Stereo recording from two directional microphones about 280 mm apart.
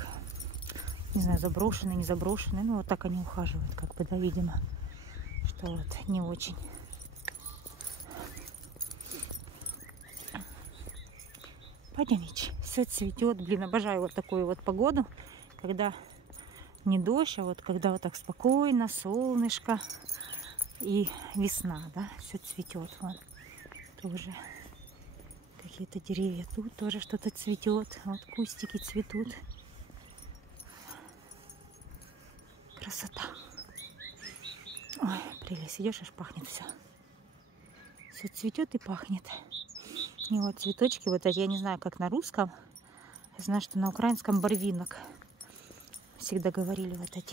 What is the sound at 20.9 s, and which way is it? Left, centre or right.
Speech, centre.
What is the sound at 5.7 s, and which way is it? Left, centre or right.
Speech, centre.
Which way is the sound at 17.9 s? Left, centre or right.
Right.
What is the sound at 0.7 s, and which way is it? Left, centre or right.
Speech, centre.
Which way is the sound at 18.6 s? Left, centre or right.
Centre.